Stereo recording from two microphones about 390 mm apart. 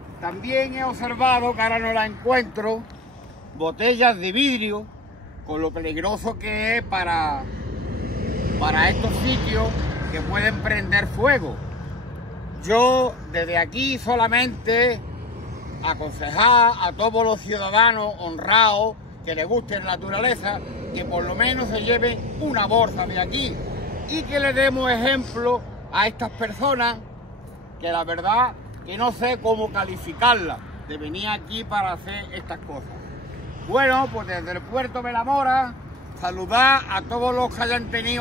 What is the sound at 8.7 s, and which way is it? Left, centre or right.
Speech, centre.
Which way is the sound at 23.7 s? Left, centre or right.
Right.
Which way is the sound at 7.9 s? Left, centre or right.
Right.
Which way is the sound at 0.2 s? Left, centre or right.
Centre.